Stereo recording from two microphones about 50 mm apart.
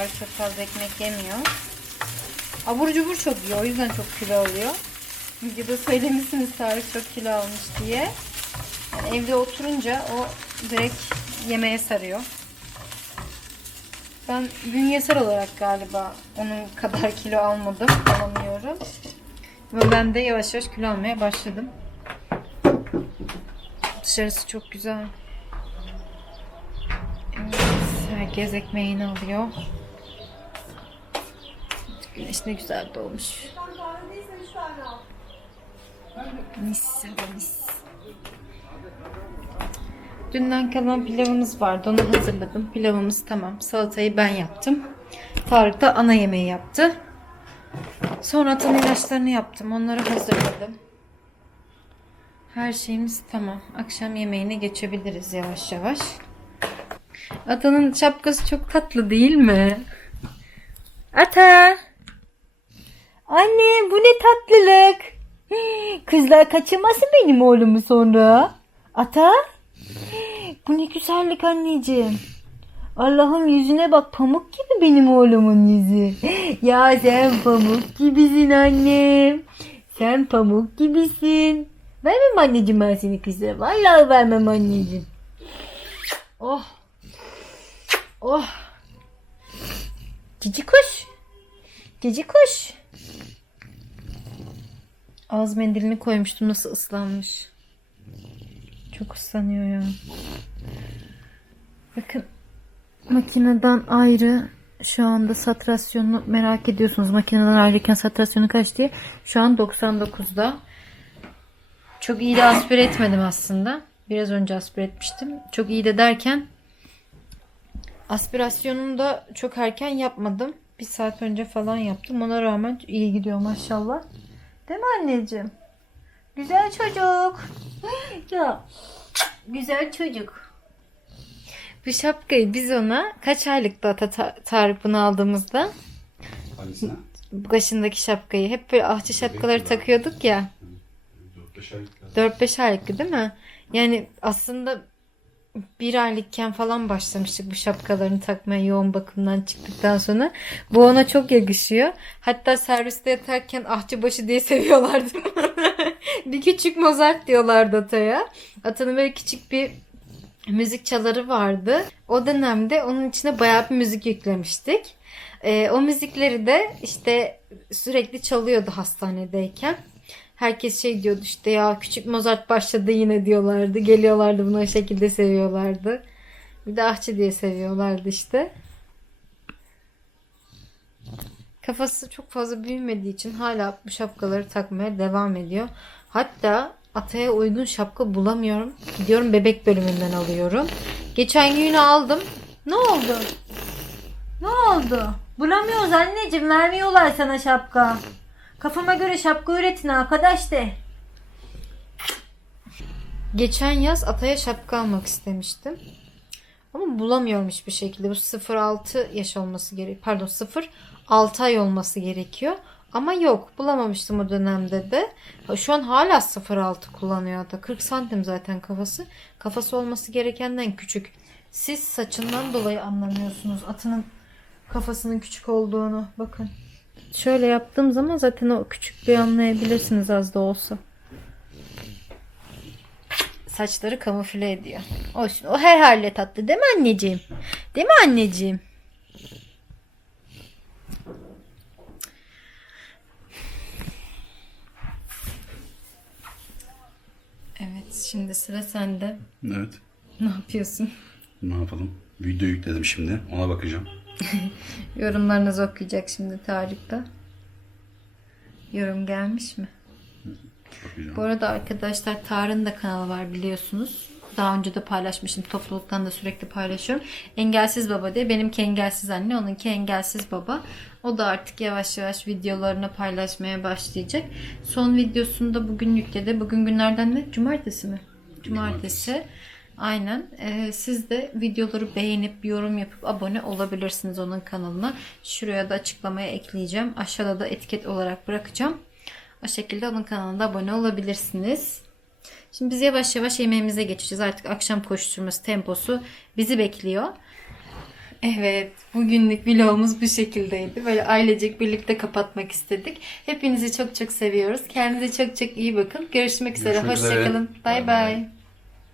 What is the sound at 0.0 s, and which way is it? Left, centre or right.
Stir, centre.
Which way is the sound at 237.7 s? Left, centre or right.
Centre.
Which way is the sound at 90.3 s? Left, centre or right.
Right.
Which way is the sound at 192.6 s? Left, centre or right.
Centre.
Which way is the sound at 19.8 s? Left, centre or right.
Centre.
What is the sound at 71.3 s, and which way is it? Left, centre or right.
Speech, right.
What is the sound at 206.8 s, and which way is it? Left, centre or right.
A woman's voice, centre.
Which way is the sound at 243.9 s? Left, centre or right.
Right.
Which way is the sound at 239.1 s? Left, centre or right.
Centre.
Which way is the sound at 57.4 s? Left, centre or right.
Right.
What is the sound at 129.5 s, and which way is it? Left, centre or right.
Speech, centre.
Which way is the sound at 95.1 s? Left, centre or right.
Centre.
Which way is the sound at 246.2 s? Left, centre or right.
Left.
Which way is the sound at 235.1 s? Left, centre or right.
Centre.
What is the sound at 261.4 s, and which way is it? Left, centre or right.
Speech, centre.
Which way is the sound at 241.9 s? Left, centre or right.
Centre.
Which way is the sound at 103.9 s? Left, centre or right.
Right.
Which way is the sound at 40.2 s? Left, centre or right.
Centre.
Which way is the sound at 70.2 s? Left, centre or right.
Right.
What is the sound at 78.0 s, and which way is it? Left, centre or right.
Music, right.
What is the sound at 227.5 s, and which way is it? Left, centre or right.
Speech, right.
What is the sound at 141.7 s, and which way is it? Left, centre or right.
Speech, centre.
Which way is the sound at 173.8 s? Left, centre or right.
Centre.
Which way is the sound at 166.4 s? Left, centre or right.
Centre.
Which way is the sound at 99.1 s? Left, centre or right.
Right.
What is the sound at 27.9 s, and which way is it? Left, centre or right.
Door, centre.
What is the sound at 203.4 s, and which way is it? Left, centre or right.
A woman's voice, centre.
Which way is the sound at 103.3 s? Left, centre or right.
Right.